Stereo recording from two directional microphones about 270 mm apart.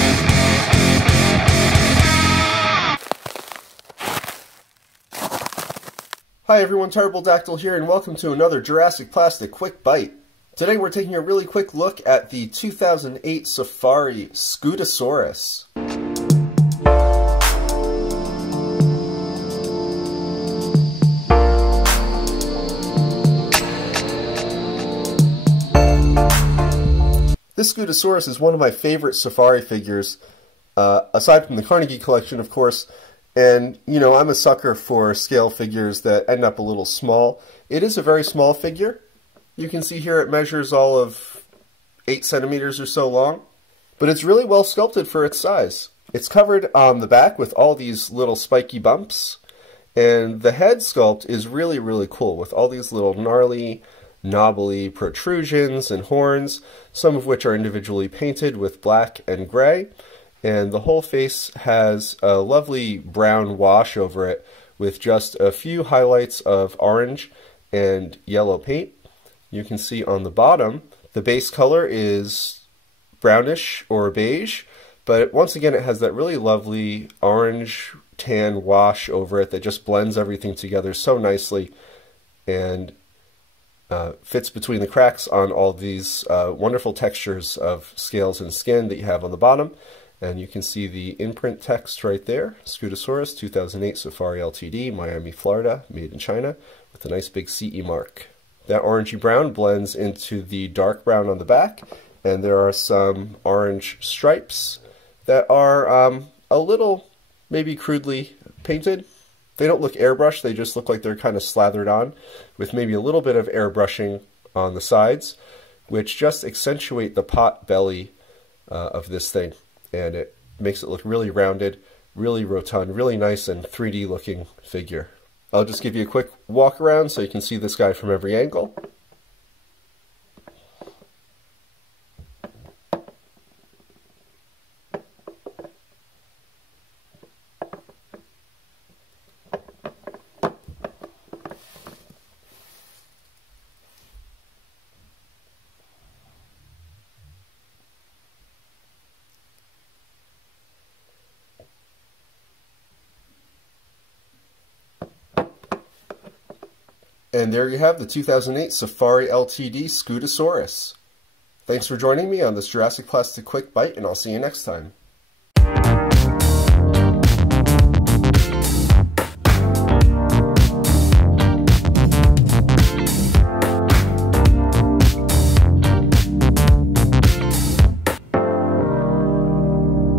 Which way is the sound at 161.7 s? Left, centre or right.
Left.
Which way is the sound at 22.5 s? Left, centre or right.
Centre.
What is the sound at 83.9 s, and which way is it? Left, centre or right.
Speech, left.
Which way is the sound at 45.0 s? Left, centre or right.
Left.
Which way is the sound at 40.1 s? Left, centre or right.
Left.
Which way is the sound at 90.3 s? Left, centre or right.
Left.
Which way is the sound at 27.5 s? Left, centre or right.
Left.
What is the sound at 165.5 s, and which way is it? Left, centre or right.
Music, centre.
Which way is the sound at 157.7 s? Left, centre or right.
Left.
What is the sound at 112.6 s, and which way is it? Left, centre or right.
Speech, left.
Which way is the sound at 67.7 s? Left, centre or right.
Left.